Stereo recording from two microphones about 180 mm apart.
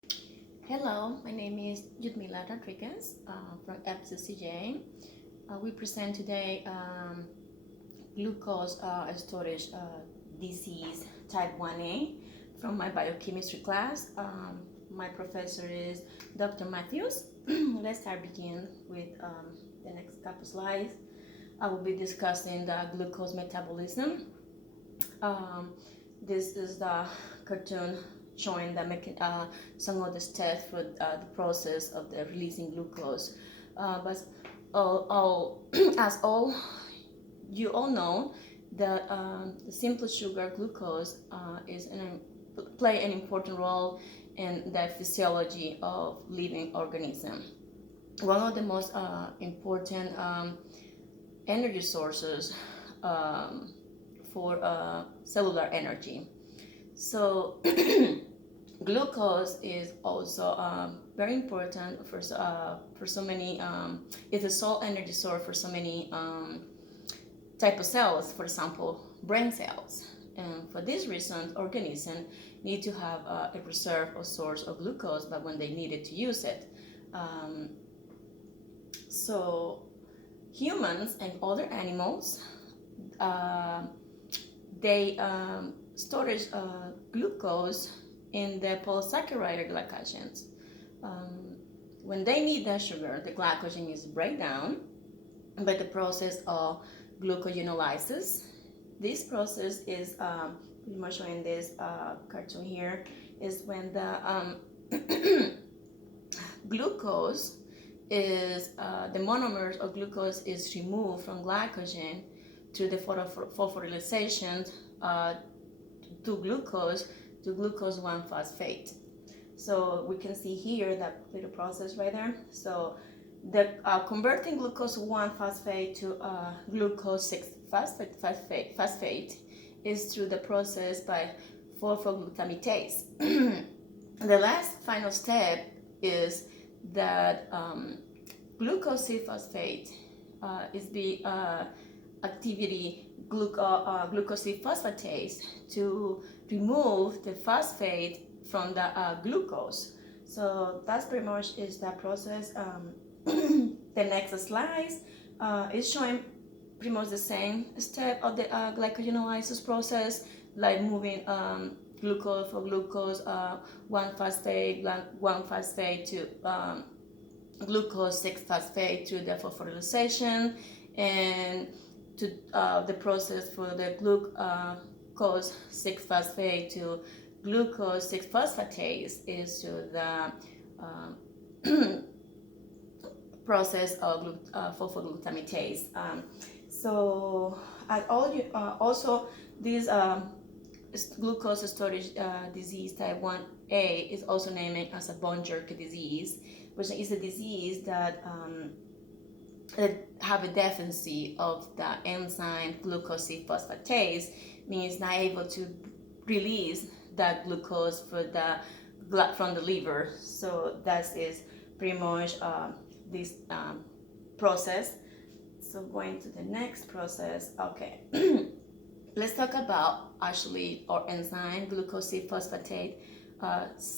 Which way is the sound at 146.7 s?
20° left (ahead or behind).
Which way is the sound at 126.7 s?
20° left (ahead or behind).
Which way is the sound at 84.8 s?
20° left (ahead or behind).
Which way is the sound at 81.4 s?
20° left (ahead or behind).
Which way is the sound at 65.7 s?
20° left (ahead or behind).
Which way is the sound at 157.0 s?
15° left (ahead or behind).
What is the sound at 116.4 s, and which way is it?
A woman's voice, 20° left (ahead or behind).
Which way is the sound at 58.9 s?
15° left (ahead or behind).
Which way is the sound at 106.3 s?
20° left (ahead or behind).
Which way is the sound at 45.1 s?
15° left (ahead or behind).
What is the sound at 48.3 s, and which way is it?
Speech, 20° left (ahead or behind).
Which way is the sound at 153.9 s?
15° left (ahead or behind).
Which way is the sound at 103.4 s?
20° left (ahead or behind).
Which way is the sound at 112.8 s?
20° left (ahead or behind).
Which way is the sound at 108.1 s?
20° left (ahead or behind).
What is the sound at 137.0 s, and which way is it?
A woman's voice, 20° left (ahead or behind).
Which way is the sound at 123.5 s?
15° left (ahead or behind).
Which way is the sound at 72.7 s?
20° left (ahead or behind).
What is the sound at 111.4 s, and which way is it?
Speech, 20° left (ahead or behind).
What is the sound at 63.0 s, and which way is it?
Speech, 20° left (ahead or behind).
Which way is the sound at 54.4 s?
20° left (ahead or behind).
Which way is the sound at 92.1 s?
15° left (ahead or behind).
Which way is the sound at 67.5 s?
20° left (ahead or behind).